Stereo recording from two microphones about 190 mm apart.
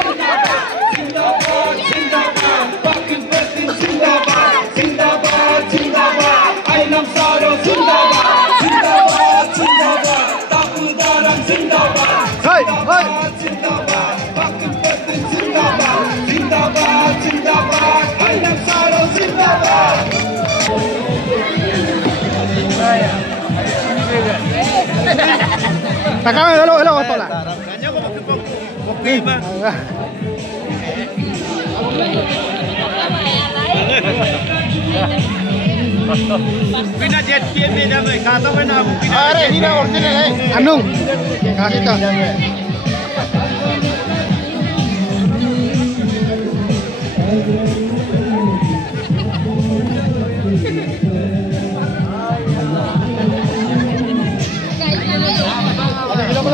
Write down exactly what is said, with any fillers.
Takkan hello hello tolak. Kanya kok kopi Bang. Pina jet game में ना मैं खाता मैं ना अरे ही ना ओरिजिनल है अनु kasih tahu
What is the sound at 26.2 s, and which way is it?
Speech, centre (ahead or behind).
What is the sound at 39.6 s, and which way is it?
Speech, 10° left (ahead or behind).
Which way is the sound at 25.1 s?
20° right (ahead or behind).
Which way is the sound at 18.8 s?
25° right (ahead or behind).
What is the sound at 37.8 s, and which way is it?
Speech, 70° left (ahead or behind).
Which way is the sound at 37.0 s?
70° left (ahead or behind).